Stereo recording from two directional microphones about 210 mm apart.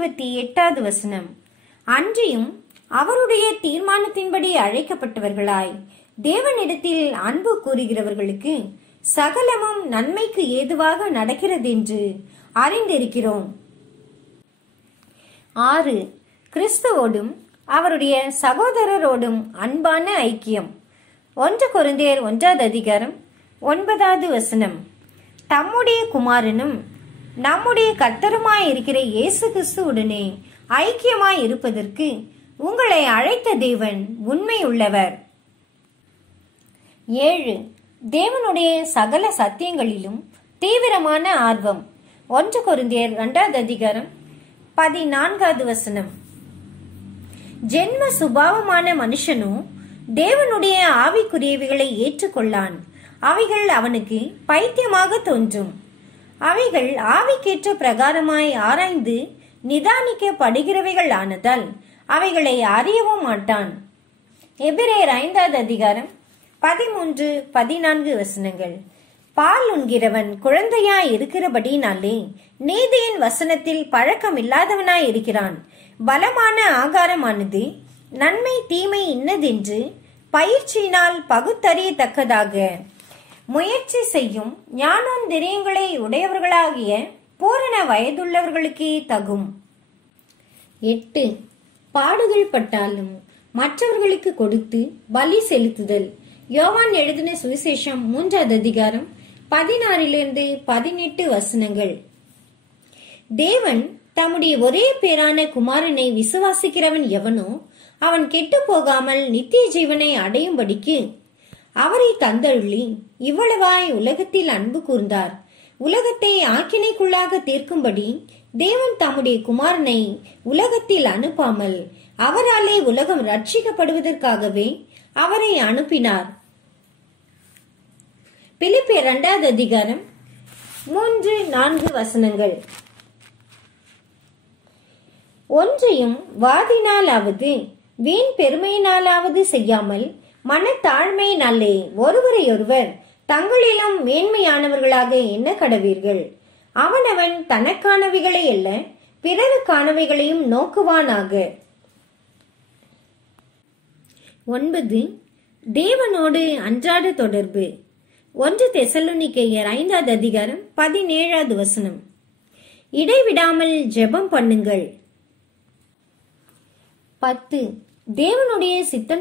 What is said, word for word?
இருபத்தி எட்டாவது வசனம். அன்றியும் அவருடைய தீர்மானத்தின்படி அழைக்கப்பட்டவர்களாய் தேவனிடத்தில் அன்பு கூறுகிறவர்களுக்கு சகலமும் நன்மைக்கு ஏதுவாக நடக்கிறதென்று அறிந்திருக்கிறோம். ஆறு. கிறிஸ்துவோடும் அவருடைய சகோதரரோடும் அன்பான ஐக்கியம். ஒன்று கொரிந்தியர் ஒன்றாவது அதிகாரம் ஒன்பதாவது வசனம். தம்முடைய குமாரனும் நம்முடைய கர்த்தருமாய் இருக்கிற இயேசு கிறிஸ்துவுடனே ஐக்கியமாய் இருப்பதற்கு உங்களை அழைத்த தேவன் உண்மை உள்ளவர். ஏழு. தேவனுடைய சகல சத்தியங்களிலும் தீவிரமான ஆர்வம். ஒன்று கொரிந்தியர் இரண்டாவது அதிகாரம் பதினான்காவது வசனம். ஜென்ம சுபாவமான மனுஷனோ தேவனுடைய ஆவிக்குரியவைகளை ஏற்றுக்கொள்ளான். அவைகள் அவனுக்கு பைத்தியமாக தோன்றும். அவைகள் ஆவிக்கேற்ற பிரகாரமாய் ஆராய்ந்து நிதானிக்கப்படுகிறவைகள் ஆனதால் அவைகளை அறியவும் மாட்டான். எபிரேயர் ஐந்தாவது அதிகாரம் பதிமூன்று பதினான்கு வசனங்கள். பால் உண்கிறவன் குழந்தையாய் இருக்கிறபடினாலே நீதியின் வசனத்தில் பழக்கம் இல்லாதவனாய் இருக்கிறான். பலமான ஆகாரமானது நன்மை தீமை இன்னதென்று பயிற்சியினால் பகுத்தறியத்தக்கதாக முயற்சி செய்யும் ஞானோந்திரியங்களை உடையவர்களாகிய பூரண வயதுள்ளவர்களுக்கே தகும். எட்டு. பாடுகள் பட்டாலும் மற்றவர்களுக்கு கொடுத்து பலி செலுத்துதல். யோவான் எழுதின சுவிசேஷம் மூன்றாவது அதிகாரம் பதினாறிலிருந்து பதினெட்டு வசனங்கள். தேவன் தம்முடைய ஒரே பேரான குமாரனை விசுவாசிக்கிறவன் எவனோ அவன் கெட்டு போகாமல் நித்திய ஜீவனை அடையும்படிக்கு அவரை தந்தருளி இவ்வளவாய் உலகத்தில் அன்பு கூர்ந்தார். உலகத்தை ஆக்கினைக்குள்ளாக தீர்க்கும்படி தேவன் தம்முடைய குமாரனை உலகத்தில் அனுப்பாமல் அவராலே உலகம் ரட்சிக்கப்படுவதற்காகவே அவரை அனுப்பினார். பிலிப்பியர் இரண்டாவது அதிகாரம் மூன்று நான்கு வசனங்கள். ஒன்றையும் வாதினாலாவது வீண் பெருமையினாலாவது செய்யாமல் மனத்தாழ்மையினாலே ஒருவரையொருவர் தங்களிலும் மேன்மையானவர்களாக எண்ண கடவீர்கள். அவனவன் தனக்கானவைகளை அல்ல பிறருக்கானவைகளையும் நோக்குவானாக. ஒன்பது. தேவனோடு அன்றாட தொடர்பு. ஒன்று தெசலோனிக்கேயர் ஐந்தாவது அதிகாரம் பதினேழாவது வசனம். இடைவிடாமல் ஜெபம் பண்ணுங்கள். பத்து. தேவனுடைய சித்தம்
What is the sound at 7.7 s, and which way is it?
A woman's voice, 5° left (ahead or behind).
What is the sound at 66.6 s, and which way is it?
A woman's voice, 5° left (ahead or behind).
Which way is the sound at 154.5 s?
10° left (ahead or behind).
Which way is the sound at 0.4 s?
Centre (ahead or behind).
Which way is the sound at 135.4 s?
20° left (ahead or behind).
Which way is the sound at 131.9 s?
20° left (ahead or behind).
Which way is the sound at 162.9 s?
5° left (ahead or behind).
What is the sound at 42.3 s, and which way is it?
A woman's voice, centre (ahead or behind).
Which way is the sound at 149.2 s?
20° left (ahead or behind).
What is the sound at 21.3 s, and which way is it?
A woman's voice, 10° right (ahead or behind).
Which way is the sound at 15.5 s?
Centre (ahead or behind).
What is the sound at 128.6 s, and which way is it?
A woman's voice, 15° left (ahead or behind).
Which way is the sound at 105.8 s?
20° left (ahead or behind).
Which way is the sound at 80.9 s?
Centre (ahead or behind).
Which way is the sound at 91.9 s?
15° left (ahead or behind).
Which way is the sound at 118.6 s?
15° left (ahead or behind).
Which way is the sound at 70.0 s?
Centre (ahead or behind).